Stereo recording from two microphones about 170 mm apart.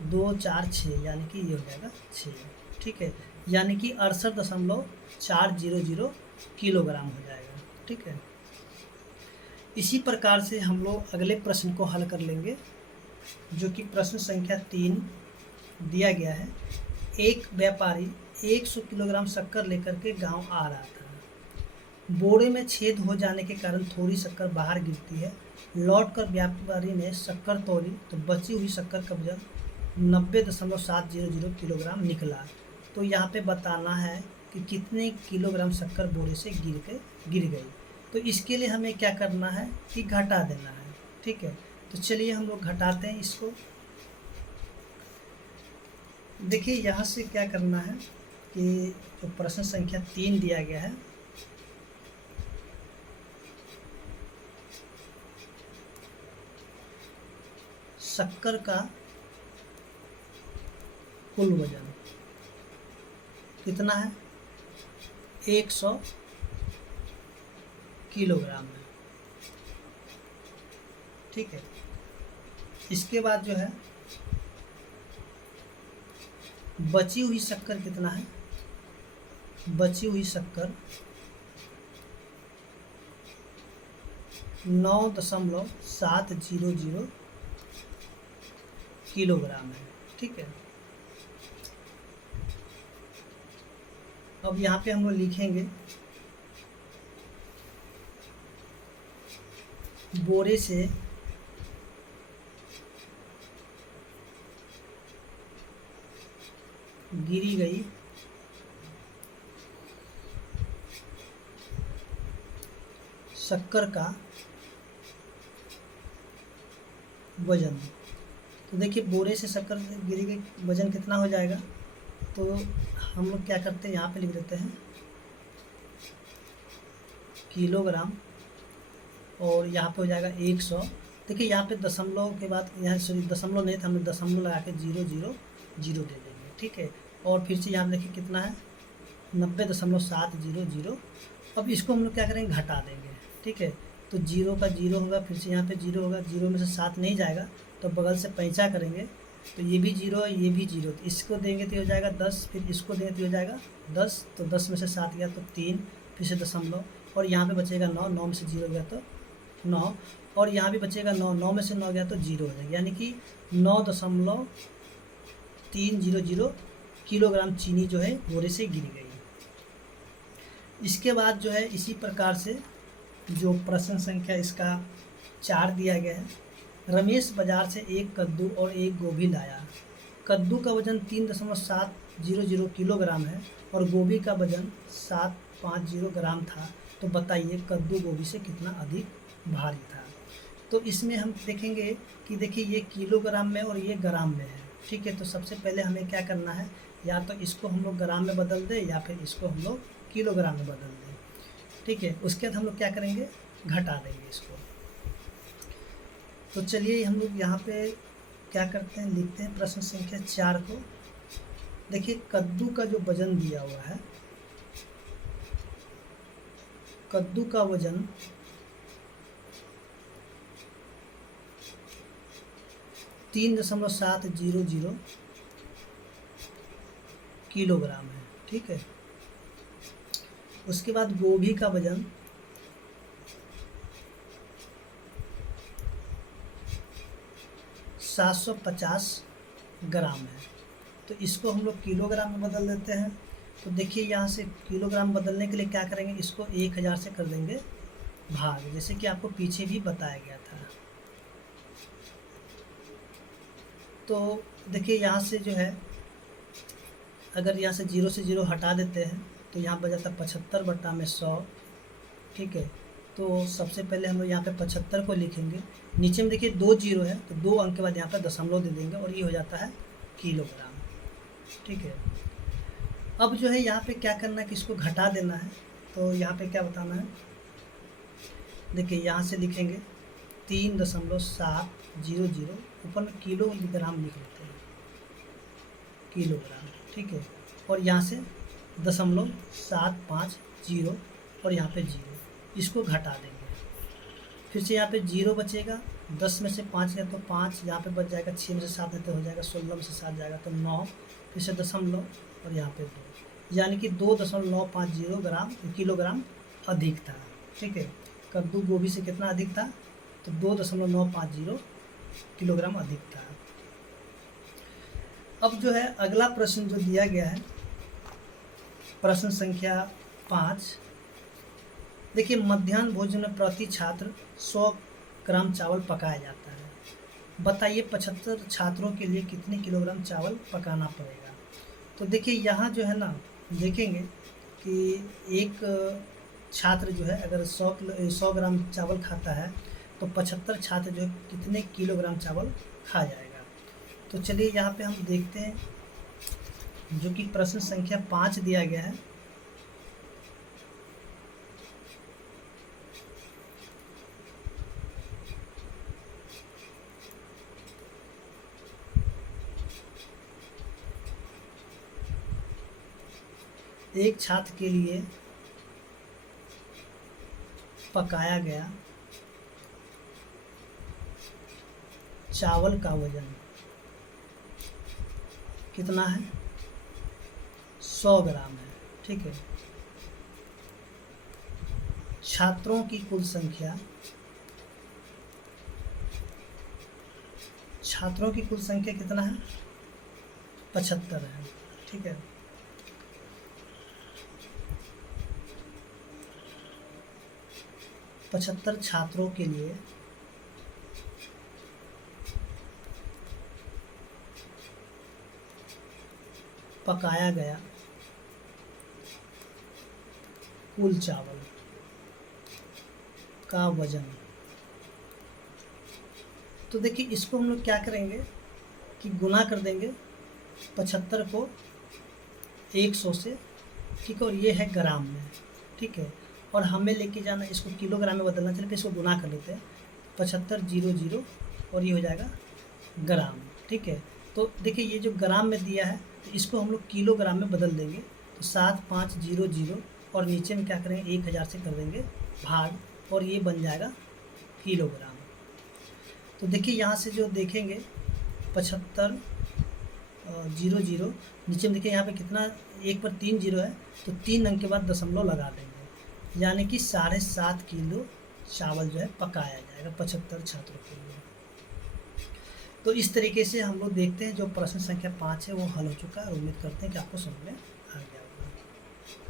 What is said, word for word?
दो चार छः, यानी कि ये हो जाएगा छः, ठीक है, यानी कि अड़सठ दशमलव चार जीरो जीरो किलोग्राम हो जाएगा, ठीक है। इसी प्रकार से हम लोग अगले प्रश्न को हल कर लेंगे, जो कि प्रश्न संख्या तीन दिया गया है। एक व्यापारी सौ किलोग्राम शक्कर लेकर के गांव आ रहा था। बोरे में छेद हो जाने के कारण थोड़ी शक्कर बाहर गिरती है। लौटकर व्यापारी ने शक्कर तोली तो बची हुई शक्कर का वजन नब्बे दशमलव सात जीरो जीरो किलोग्राम निकला। तो यहाँ पे बताना है कि कितने किलोग्राम शक्कर बोरे से गिर के गिर गई। तो इसके लिए हमें क्या करना है कि घटा देना है, ठीक है। तो चलिए हम लोग घटाते हैं इसको। देखिए यहाँ से क्या करना है कि जो प्रश्न संख्या तीन दिया गया है, शक्कर का कुल वजन कितना है, एक सौ किलोग्राम है, ठीक है। इसके बाद जो है बची हुई शक्कर कितना है, बची हुई शक्कर नौ दशमलव सात जीरो जीरो किलोग्राम है, ठीक है। अब यहाँ पे हम लोग लिखेंगे बोरे से गिरी गई शक्कर का वजन। तो देखिए बोरे से शक्कर गिरी गई वजन कितना हो जाएगा, तो हम लोग क्या करते हैं यहाँ पे लिख देते हैं किलोग्राम और यहाँ पे हो जाएगा एक सौ। देखिए यहाँ पे दशमलव के बाद यहाँ सॉरी दशमलव नहीं था, हमने दशमलव लगा के जीरो जीरो जीरो दे देंगे, ठीक है। और फिर से यहाँ पे देखिए कितना है, नब्बे दशमलव सात जीरो जीरो। अब इसको हम लोग क्या करेंगे, घटा देंगे, ठीक है। तो जीरो का जीरो होगा, फिर से यहाँ पे जीरो होगा, जीरो में से सात नहीं जाएगा तो बगल से पैंचा करेंगे, तो ये भी जीरो है, ये भी जीरो, तो इसको देंगे तो हो जाएगा दस, फिर इसको देंगे तो हो जाएगा दस, तो दस में से सात गया तो तीन, फिर से दशमलव, और यहाँ पे बचेगा नौ, नौ में से जीरो गया तो नौ, और यहाँ भी बचेगा नौ, नौ में से नौ गया तो जीरो हो जाएगा, यानी कि नौ दशमलव तीन जीरो जीरो किलोग्राम चीनी जो है बोरे से गिर गई। इसके बाद जो है इसी प्रकार से जो प्रश्न संख्या इसका चार दिया गया है, रमेश बाजार से एक कद्दू और एक गोभी लाया। कद्दू का वजन तीन दशमलव सात जीरो जीरो किलोग्राम है और गोभी का वजन सात पाँच जीरो ग्राम था। तो बताइए कद्दू गोभी से कितना अधिक भारी था। तो इसमें हम देखेंगे कि देखिए ये किलोग्राम में और ये ग्राम में है, ठीक है। तो सबसे पहले हमें क्या करना है, या तो इसको हम लोग ग्राम में बदल दें या फिर इसको हम लोग किलोग्राम में बदल दें, ठीक है। उसके बाद हम लोग क्या करेंगे, घटा देंगे इसको। तो चलिए हम लोग यहाँ पे क्या करते हैं, लिखते हैं प्रश्न संख्या चार को। देखिए कद्दू का जो वजन दिया हुआ है, कद्दू का वजन तीन दशमलव सात जीरो जीरो किलोग्राम है, ठीक है। उसके बाद गोभी का वजन सात सौ पचास ग्राम है। तो इसको हम लोग किलोग्राम में बदल देते हैं। तो देखिए यहाँ से किलोग्राम बदलने के लिए क्या करेंगे, इसको एक हज़ार से कर देंगे भाग, जैसे कि आपको पीछे भी बताया गया था, तो देखिए यहाँ से जो है अगर यहाँ से जीरो से जीरो हटा देते हैं तो यहाँ पर जाता है पचहत्तर बटा में सौ, ठीक है। तो सबसे पहले हम लोग यहाँ पे पचहत्तर को लिखेंगे, नीचे में देखिए दो जीरो है तो दो अंक के बाद यहाँ पर दशमलव दे देंगे और ये हो जाता है किलोग्राम, ठीक है। अब जो है यहाँ पे क्या करना है कि इसको घटा देना है, तो यहाँ पे क्या बताना है, देखिए यहाँ से लिखेंगे तीन दशमलव सात जीरो जीरो, ऊपर में किलोग्राम लिख लेते हैं, किलोग्राम, ठीक है। और यहाँ से दशमलव सात पाँच जीरो और यहाँ पे जीरो, इसको घटा देंगे। फिर से यहाँ पे जीरो बचेगा, दस में से पाँच है तो पाँच, यहाँ पे बच जाएगा छः में से सात है तो हो जाएगा सोलह में से सात जाएगा तो नौ, फिर से दशमलव और यहाँ पे दो, यानी कि दो दशमलव नौ पाँच जीरो ग्राम किलोग्राम अधिक था, ठीक है। कद्दू गोभी से कितना अधिक था, तो दो दशमलव नौ पाँच जीरो किलोग्राम अधिक था। अब जो है अगला प्रश्न जो दिया गया है, प्रश्न संख्या पाँच, देखिए मध्याह्न भोजन में प्रति छात्र सौ ग्राम चावल पकाया जाता है, बताइए पचहत्तर छात्रों के लिए कितने किलोग्राम चावल पकाना पड़ेगा। तो देखिए यहाँ जो है ना देखेंगे कि एक छात्र जो है अगर सौ किलो सौ ग्राम चावल खाता है तो पचहत्तर छात्र जो है कितने किलोग्राम चावल खा जाएगा। तो चलिए यहाँ पे हम देखते हैं जो कि प्रश्न संख्या पाँच दिया गया है। एक छात्र के लिए पकाया गया चावल का वजन कितना है, सौ ग्राम है, ठीक है। छात्रों की कुल संख्या, छात्रों की कुल संख्या कितना है, पचहत्तर है, ठीक है। पचहत्तर छात्रों के लिए पकाया गया कुल चावल का वजन। तो देखिए इसको हम लोग क्या करेंगे कि गुना कर देंगे पचहत्तर को एक सौ से, ठीक है, और ये है ग्राम में, ठीक है। और हमें लेके जाना इसको किलोग्राम में बदलना, चलिए इसको गुना कर लेते हैं, पचहत्तर जीरो जीरो और ये हो जाएगा ग्राम, ठीक है। तो देखिए ये जो ग्राम में दिया है तो इसको हम लोग किलोग्राम में बदल देंगे, तो सात पाँच जीरो जीरो और नीचे में क्या करेंगे एक हज़ार से कर देंगे भाग और ये बन जाएगा किलोग्राम। तो देखिए यहाँ से जो देखेंगे पचहत्तर जीरो जीरो, नीचे में देखिए यहाँ पे कितना, एक पर तीन जीरो है तो तीन अंक के बाद दशमलव लगा देंगे, यानी कि साढ़े सात किलो चावल जो है पकाया जाएगा पचहत्तर छात्रों के लिए। तो इस तरीके से हम लोग देखते हैं जो प्रश्न संख्या पाँच है वो हल हो चुका है। उम्मीद करते हैं कि आपको समझ में आ गया होगा।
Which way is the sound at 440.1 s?
65° right (ahead or behind).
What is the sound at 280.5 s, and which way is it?
Speech, 70° right (ahead or behind).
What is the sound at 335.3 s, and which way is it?
Speech, 70° right (ahead or behind).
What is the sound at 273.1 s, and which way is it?
Speech, 70° right (ahead or behind).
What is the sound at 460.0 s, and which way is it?
Speech, 70° right (ahead or behind).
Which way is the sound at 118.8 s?
70° right (ahead or behind).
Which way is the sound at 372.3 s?
70° right (ahead or behind).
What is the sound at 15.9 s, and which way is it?
Speech, 65° right (ahead or behind).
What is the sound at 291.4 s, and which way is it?
Speech, 65° right (ahead or behind).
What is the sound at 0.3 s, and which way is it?
Speech, 65° right (ahead or behind).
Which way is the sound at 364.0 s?
70° right (ahead or behind).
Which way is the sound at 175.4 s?
65° right (ahead or behind).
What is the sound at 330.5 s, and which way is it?
Speech, 65° right (ahead or behind).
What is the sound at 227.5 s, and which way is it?
A man's voice, 70° right (ahead or behind).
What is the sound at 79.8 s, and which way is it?
Speech, 70° right (ahead or behind).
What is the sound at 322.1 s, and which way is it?
A man's voice, 70° right (ahead or behind).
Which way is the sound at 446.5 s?
70° right (ahead or behind).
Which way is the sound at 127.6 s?
65° right (ahead or behind).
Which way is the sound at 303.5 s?
70° right (ahead or behind).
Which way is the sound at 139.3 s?
65° right (ahead or behind).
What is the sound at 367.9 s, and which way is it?
Speech, 65° right (ahead or behind).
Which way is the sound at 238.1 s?
65° right (ahead or behind).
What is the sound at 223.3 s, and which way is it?
Speech, 70° right (ahead or behind).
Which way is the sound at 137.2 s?
65° right (ahead or behind).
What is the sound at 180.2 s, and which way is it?
Speech, 65° right (ahead or behind).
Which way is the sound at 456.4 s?
65° right (ahead or behind).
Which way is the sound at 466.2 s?
60° right (ahead or behind).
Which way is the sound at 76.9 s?
70° right (ahead or behind).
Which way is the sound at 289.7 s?
65° right (ahead or behind).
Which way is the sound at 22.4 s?
65° right (ahead or behind).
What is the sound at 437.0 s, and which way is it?
A man's voice, 65° right (ahead or behind).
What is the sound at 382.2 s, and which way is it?
Speech, 70° right (ahead or behind).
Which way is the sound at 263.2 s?
65° right (ahead or behind).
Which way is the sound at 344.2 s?
65° right (ahead or behind).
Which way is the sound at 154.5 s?
65° right (ahead or behind).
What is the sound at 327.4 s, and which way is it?
Speech, 65° right (ahead or behind).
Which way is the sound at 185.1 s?
60° right (ahead or behind).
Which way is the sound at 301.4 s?
65° right (ahead or behind).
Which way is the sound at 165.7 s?
70° right (ahead or behind).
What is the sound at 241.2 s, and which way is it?
Speech, 70° right (ahead or behind).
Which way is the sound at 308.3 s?
65° right (ahead or behind).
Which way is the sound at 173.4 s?
50° right (ahead or behind).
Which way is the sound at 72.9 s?
70° right (ahead or behind).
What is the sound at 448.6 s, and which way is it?
Speech, 65° right (ahead or behind).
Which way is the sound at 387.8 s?
70° right (ahead or behind).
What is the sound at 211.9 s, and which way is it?
Speech, 70° right (ahead or behind).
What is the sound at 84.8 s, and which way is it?
Speech, 70° right (ahead or behind).